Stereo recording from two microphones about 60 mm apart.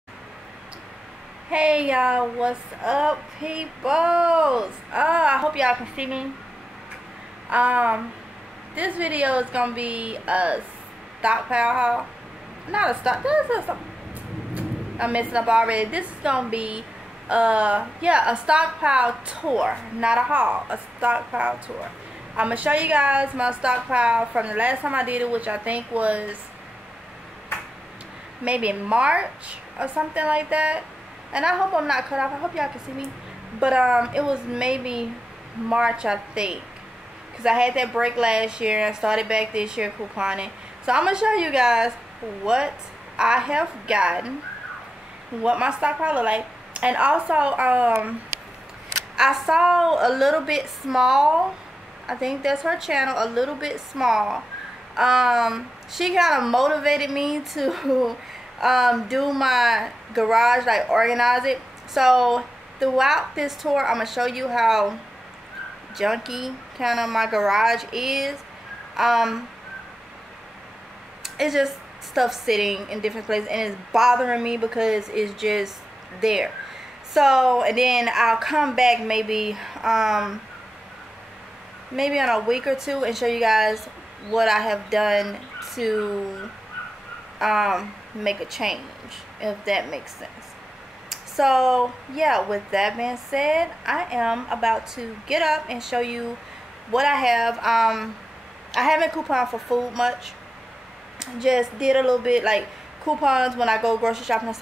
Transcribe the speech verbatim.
Hey y'all, what's up, peoples? Uh, I hope y'all can see me. Um, this video is gonna be a stockpile haul. Not a stock. That's a stock. I'm messing up already. This is gonna be, uh, yeah, a stockpile tour, not a haul. A stockpile tour. I'm gonna show you guys my stockpile from the last time I did it, which I think was maybe in March or something like that. And I hope I'm not cut off. I hope y'all can see me. But um, it was maybe March, I think, because I had that break last year and I started back this year couponing. So I'm gonna show you guys what I have gotten, what my stockpile look like, and also um, I saw a little bit small. I think that's her channel, a little bit small. Um, she kind of motivated me to um, do my garage, like organize it. So throughout this tour, I'm gonna show you how junky kind of my garage is. Um, it's just stuff sitting in different places and it's bothering me because it's just there. So, and then I'll come back maybe um, maybe in a week or two and show you guys what I have done to um, make a change, if that makes sense. So yeah, with that being said, I am about to get up and show you what I have. um, I haven't couponed for food much, just did a little bit like coupons when I go grocery shopping and stuff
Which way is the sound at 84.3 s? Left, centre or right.
Centre.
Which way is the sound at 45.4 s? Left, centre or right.
Centre.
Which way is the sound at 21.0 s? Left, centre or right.
Right.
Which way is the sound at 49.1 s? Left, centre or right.
Centre.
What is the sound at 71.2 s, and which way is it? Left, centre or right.
A woman's voice, centre.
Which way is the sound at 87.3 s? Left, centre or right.
Centre.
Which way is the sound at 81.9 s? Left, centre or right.
Centre.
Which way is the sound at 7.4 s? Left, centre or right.
Right.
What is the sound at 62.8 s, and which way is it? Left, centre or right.
A woman's voice, centre.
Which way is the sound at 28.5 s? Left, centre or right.
Right.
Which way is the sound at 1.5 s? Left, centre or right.
Centre.